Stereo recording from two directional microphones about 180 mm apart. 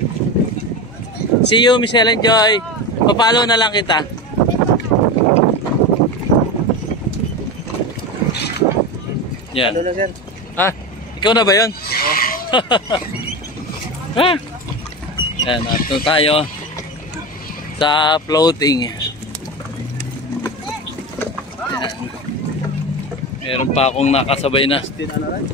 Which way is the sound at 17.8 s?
25° left (ahead or behind).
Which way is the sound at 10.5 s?
10° left (ahead or behind).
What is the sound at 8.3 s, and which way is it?
Boat, 65° left (ahead or behind).